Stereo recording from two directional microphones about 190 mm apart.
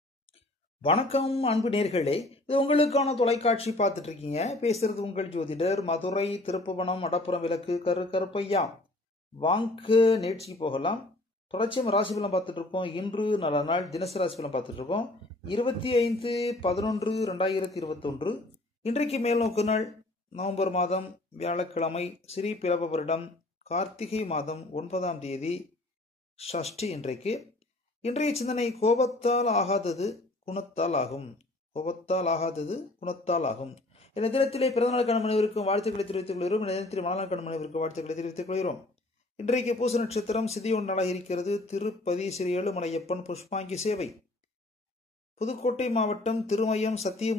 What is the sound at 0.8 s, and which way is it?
Speech, 30° left (ahead or behind).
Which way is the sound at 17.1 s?
35° left (ahead or behind).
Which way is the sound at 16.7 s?
15° left (ahead or behind).